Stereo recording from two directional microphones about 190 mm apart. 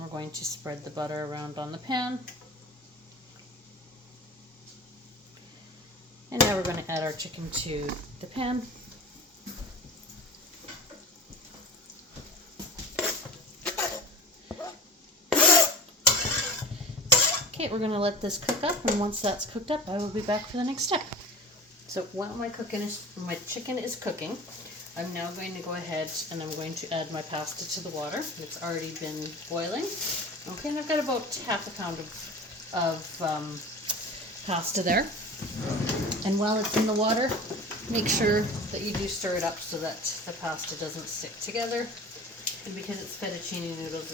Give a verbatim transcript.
We're going to spread the butter around on the pan. And now we're going to add our chicken to the pan. Okay, we're going to let this cook up, and once that's cooked up, I will be back for the next step. So while my cooking is, my chicken is cooking, I'm now going to go ahead and I'm going to add my pasta to the water. It's already been boiling. Okay, and I've got about half a pound of, of um, pasta there. And while it's in the water, make sure that you do stir it up so that the pasta doesn't stick together. And because it's fettuccine noodles,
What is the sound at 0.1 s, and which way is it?
Speech, 20° right (ahead or behind).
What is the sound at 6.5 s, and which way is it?
Speech, 15° right (ahead or behind).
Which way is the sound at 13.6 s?
10° left (ahead or behind).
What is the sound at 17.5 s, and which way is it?
Speech, 30° right (ahead or behind).